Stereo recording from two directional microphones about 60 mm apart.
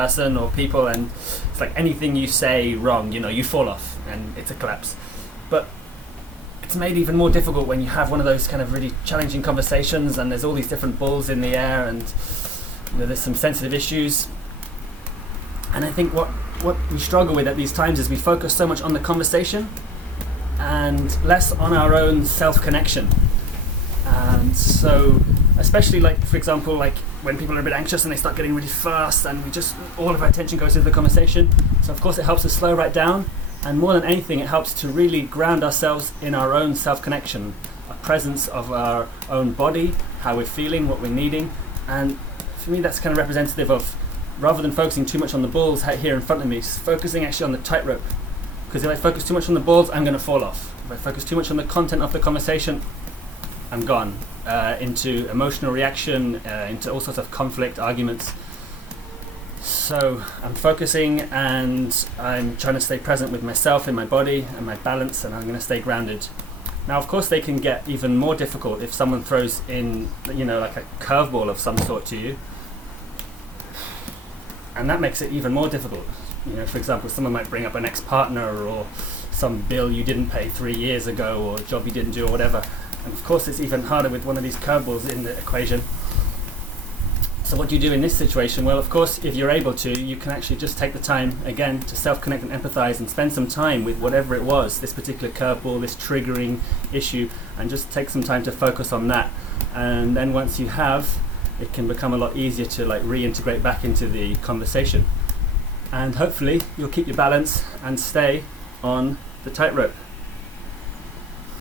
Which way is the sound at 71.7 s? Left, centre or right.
Right.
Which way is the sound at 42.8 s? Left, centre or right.
Right.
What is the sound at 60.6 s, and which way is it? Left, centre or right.
Speech, right.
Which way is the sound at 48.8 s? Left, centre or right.
Right.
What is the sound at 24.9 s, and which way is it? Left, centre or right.
Speech, right.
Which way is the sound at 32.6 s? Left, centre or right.
Right.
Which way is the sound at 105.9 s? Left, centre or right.
Right.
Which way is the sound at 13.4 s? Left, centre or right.
Right.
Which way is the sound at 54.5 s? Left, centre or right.
Right.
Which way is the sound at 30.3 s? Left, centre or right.
Right.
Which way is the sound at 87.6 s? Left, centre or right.
Right.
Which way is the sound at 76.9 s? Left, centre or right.
Right.